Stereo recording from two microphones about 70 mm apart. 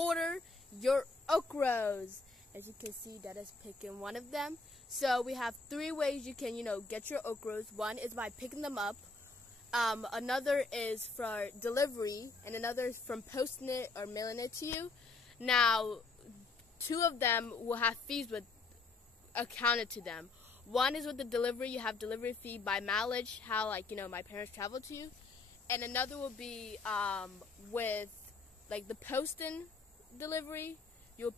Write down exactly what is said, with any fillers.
Order your okras. As you can see, that is picking one of them. So we have three ways you can, you know, get your okras. One is by picking them up. Um, another is for delivery, and another is from posting it or mailing it to you. Now, two of them will have fees with accounted to them. One is with the delivery. You have delivery fee by mileage, how, like, you know, my parents travel to you. And another will be um, with, like, the posting delivery. You'll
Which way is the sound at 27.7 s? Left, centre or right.
Left.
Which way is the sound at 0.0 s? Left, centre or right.
Centre.